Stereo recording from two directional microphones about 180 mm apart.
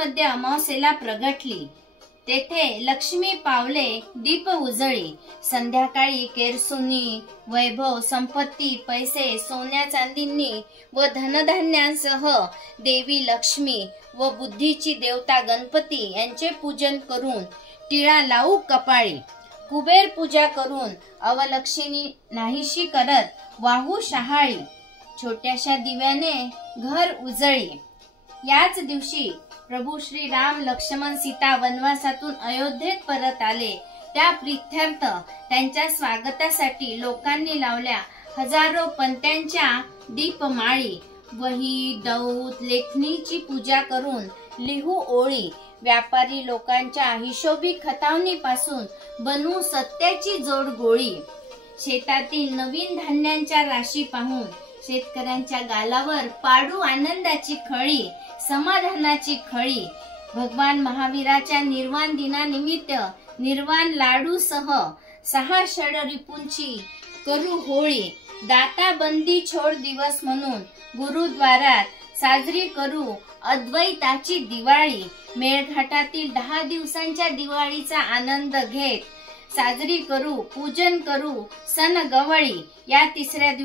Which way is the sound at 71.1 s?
10° right (ahead or behind).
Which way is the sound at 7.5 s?
10° right (ahead or behind).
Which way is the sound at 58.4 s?
5° right (ahead or behind).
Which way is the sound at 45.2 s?
25° right (ahead or behind).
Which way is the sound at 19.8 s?
35° right (ahead or behind).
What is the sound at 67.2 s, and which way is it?
Speech, 45° right (ahead or behind).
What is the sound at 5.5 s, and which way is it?
A woman's voice, 5° left (ahead or behind).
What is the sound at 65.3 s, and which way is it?
A woman's voice, 20° right (ahead or behind).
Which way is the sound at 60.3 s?
5° right (ahead or behind).